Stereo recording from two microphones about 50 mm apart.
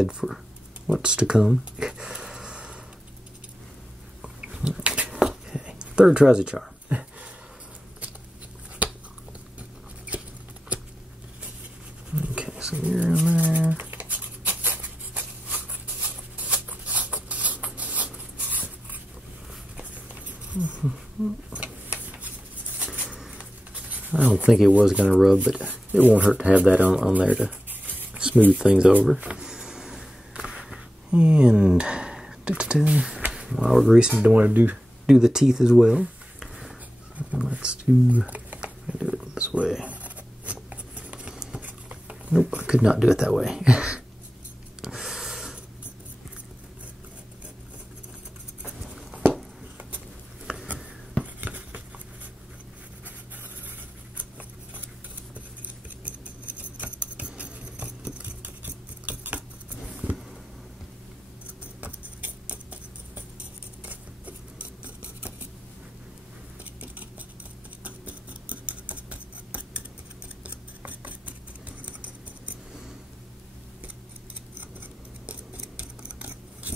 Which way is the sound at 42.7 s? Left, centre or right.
Centre.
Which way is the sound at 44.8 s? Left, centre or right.
Centre.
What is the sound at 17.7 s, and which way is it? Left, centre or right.
Writing, right.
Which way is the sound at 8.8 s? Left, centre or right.
Right.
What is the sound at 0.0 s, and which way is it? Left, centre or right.
Speech, centre.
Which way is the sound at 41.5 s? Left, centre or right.
Right.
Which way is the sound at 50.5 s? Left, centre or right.
Centre.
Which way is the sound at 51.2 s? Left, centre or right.
Right.